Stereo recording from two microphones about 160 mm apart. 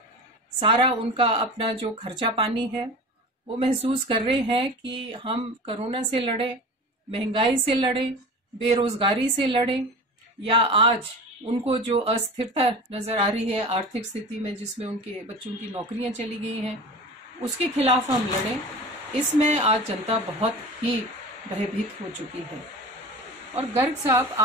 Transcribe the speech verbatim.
सारा उनका अपना जो खर्चा पानी है वो महसूस कर रहे हैं कि हम कोरोना से लड़े, महंगाई से लड़े, बेरोजगारी से लड़े, या आज उनको जो अस्थिरता नज़र आ रही है आर्थिक स्थिति में जिसमें उनके बच्चों की नौकरियां चली गई हैं उसके खिलाफ हम लड़ें। इसमें आज जनता बहुत ही भयभीत हो चुकी है। और गर्ग साहब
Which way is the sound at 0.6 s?
35° right (ahead or behind).